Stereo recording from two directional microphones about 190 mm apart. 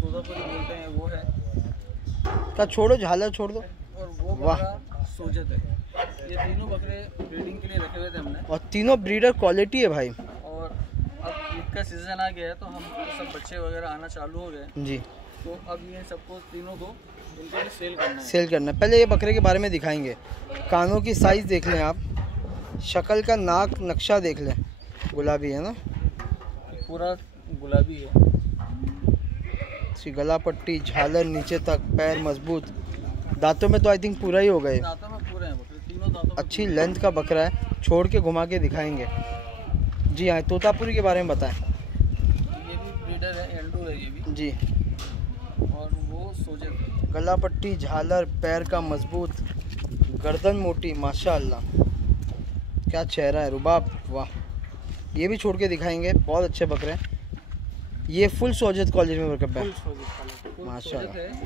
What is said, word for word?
बोलते हैं वो है का, छोड़ो झालर छोड़ दो। और वो बकरा सोजत है। ये तीनों बकरे ब्रीडिंग के लिए रखे हुए थे हमने, और तीनों ब्रीडर क्वालिटी है भाई। और अब ईद का सीजन आ गया है तो हम सब बच्चे वगैरह आना चालू हो गए जी। तो अब ये सबको तीनों को इनको भी सेल करना है सेल करना है पहले ये बकरे के बारे में दिखाएंगे। कानों की साइज़ देख लें आप, शक्ल का नाक नक्शा देख लें, गुलाबी है ना, पूरा गुलाबी है। गला पट्टी, झालर नीचे तक, पैर मजबूत, दांतों में तो आई थिंक पूरा ही हो गए, दांतों में पूरे हैं बकरे, तीनों दांतों अच्छी लेंथ का बकरा है। छोड़ के घुमा के दिखाएंगे जी। हाँ, तोतापुरी के बारे में बताएं। ये भी ब्रीडर है, एल्डो है ये भी जी। और वो सोजत है। गला पट्टी, झालर, पैर का मजबूत, गर्दन मोटी, माशाअल्लाह क्या चेहरा है, रुबाब, वाह। ये भी छोड़ के दिखाएंगे, बहुत अच्छे बकरे हैं। ये फुल सोजत क्वालिटी में बकरा है माशाअल्लाह।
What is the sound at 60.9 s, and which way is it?
Speech, 50° right (ahead or behind).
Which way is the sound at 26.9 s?
25° left (ahead or behind).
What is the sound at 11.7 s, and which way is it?
Speech, 5° left (ahead or behind).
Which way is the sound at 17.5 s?
35° right (ahead or behind).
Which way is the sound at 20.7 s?
Centre (ahead or behind).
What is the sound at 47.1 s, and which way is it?
Speech, centre (ahead or behind).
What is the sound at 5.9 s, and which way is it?
Speech, 45° right (ahead or behind).